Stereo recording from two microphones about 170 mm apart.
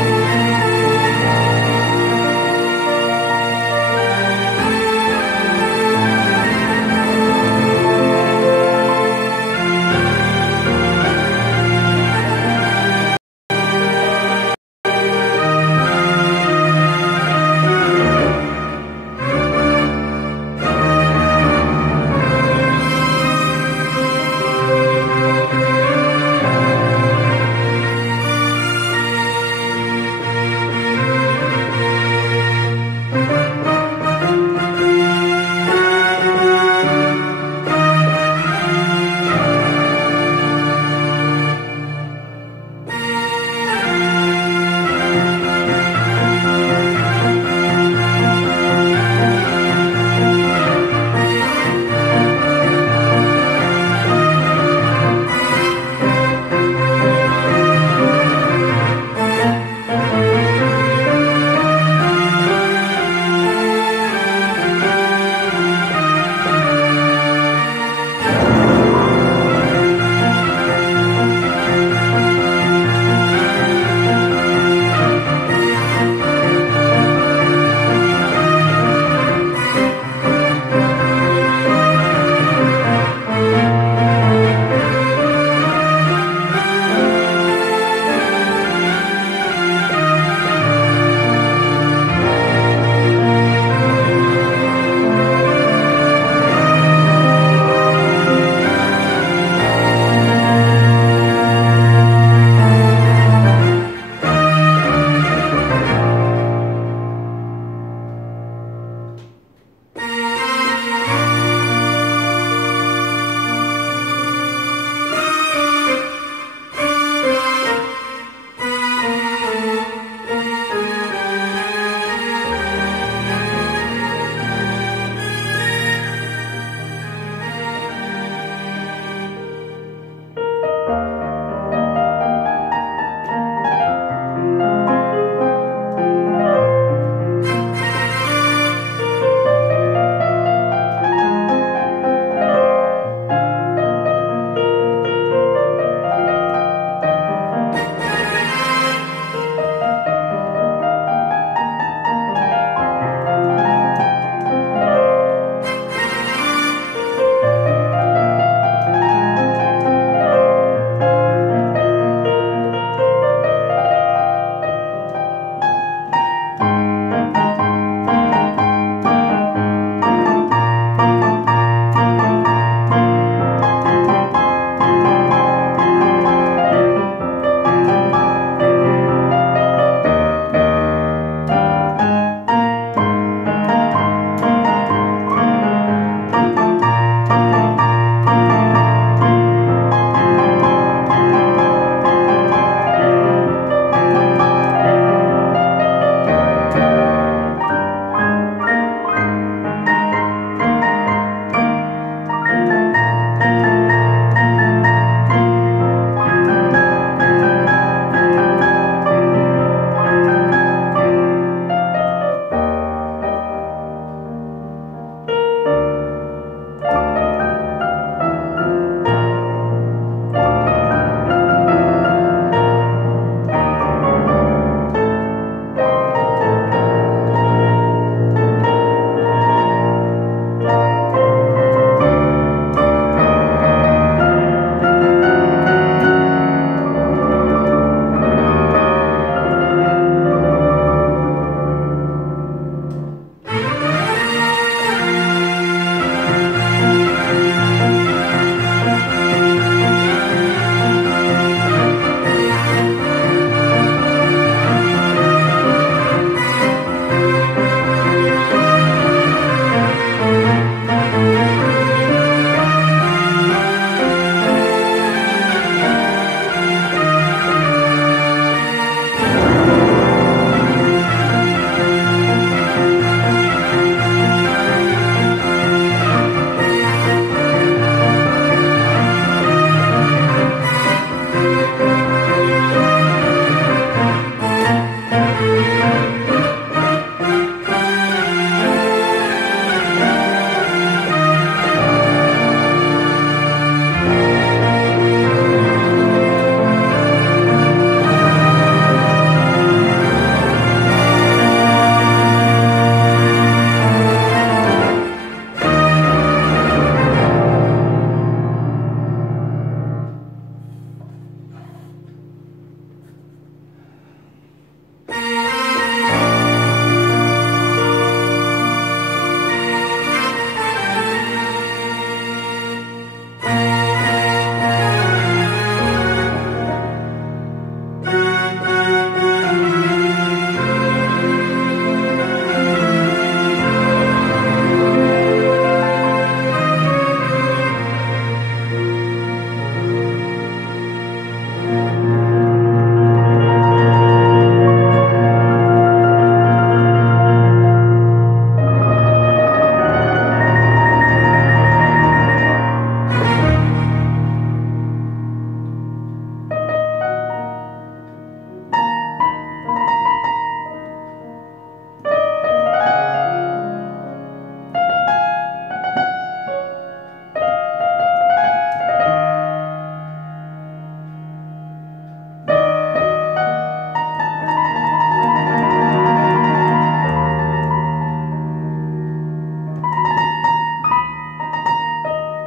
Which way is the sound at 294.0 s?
15° left (ahead or behind).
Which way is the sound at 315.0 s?
15° left (ahead or behind).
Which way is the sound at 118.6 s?
15° left (ahead or behind).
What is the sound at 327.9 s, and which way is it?
Music, 15° left (ahead or behind).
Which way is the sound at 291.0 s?
15° left (ahead or behind).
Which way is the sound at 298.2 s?
15° left (ahead or behind).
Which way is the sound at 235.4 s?
10° left (ahead or behind).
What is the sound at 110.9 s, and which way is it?
Music, 15° left (ahead or behind).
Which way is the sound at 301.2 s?
15° left (ahead or behind).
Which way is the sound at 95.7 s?
15° left (ahead or behind).